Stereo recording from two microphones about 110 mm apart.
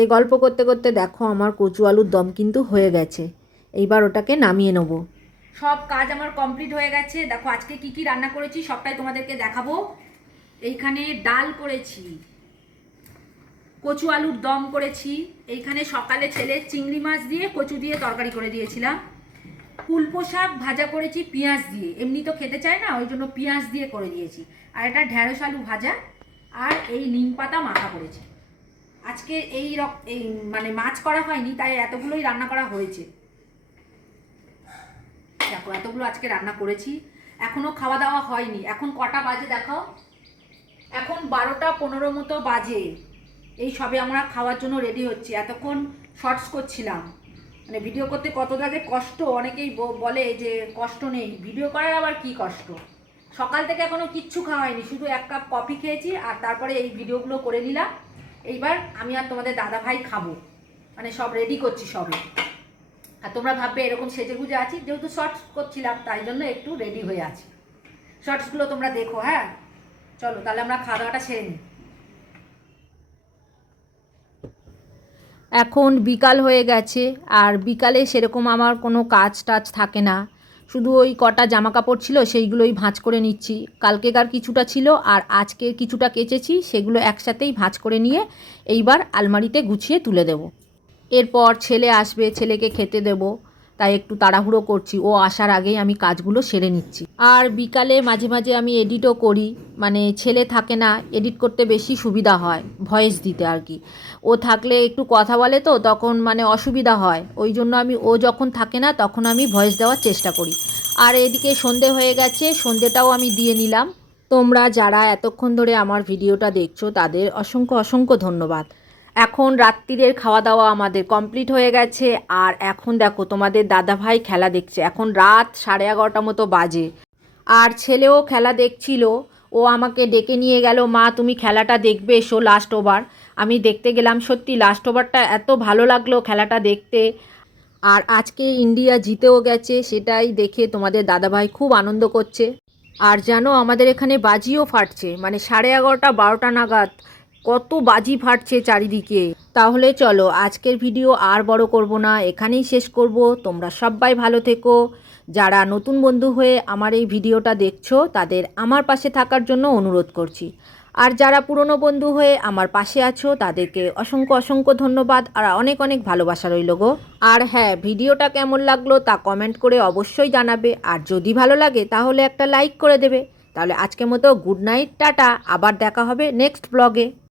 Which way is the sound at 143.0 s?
40° left (ahead or behind).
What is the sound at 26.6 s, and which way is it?
A woman's voice, 15° right (ahead or behind).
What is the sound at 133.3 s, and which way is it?
A woman's voice, 20° left (ahead or behind).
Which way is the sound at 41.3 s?
10° right (ahead or behind).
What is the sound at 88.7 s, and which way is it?
A woman's voice, 30° left (ahead or behind).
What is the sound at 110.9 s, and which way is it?
Speech, 35° left (ahead or behind).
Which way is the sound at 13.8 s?
10° right (ahead or behind).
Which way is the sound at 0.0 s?
35° left (ahead or behind).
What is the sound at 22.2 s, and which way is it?
A woman's voice, 20° right (ahead or behind).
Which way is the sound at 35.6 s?
15° right (ahead or behind).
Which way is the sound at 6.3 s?
20° right (ahead or behind).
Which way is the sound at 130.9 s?
15° left (ahead or behind).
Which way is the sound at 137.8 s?
40° left (ahead or behind).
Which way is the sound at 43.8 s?
10° right (ahead or behind).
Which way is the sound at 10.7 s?
10° right (ahead or behind).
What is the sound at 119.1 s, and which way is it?
A woman's voice, 15° left (ahead or behind).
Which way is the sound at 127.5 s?
30° left (ahead or behind).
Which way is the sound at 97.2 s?
45° left (ahead or behind).